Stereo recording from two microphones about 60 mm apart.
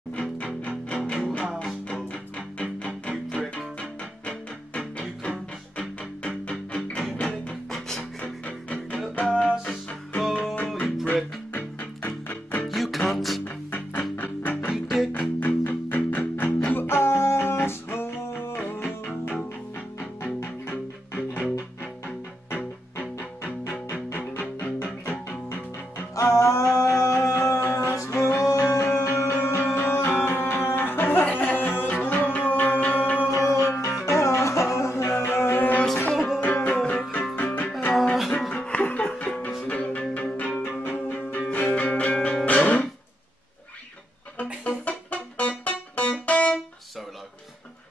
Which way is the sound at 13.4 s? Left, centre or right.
Left.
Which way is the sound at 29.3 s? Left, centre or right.
Left.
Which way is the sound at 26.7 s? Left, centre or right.
Left.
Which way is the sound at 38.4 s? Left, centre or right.
Centre.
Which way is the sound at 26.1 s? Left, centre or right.
Left.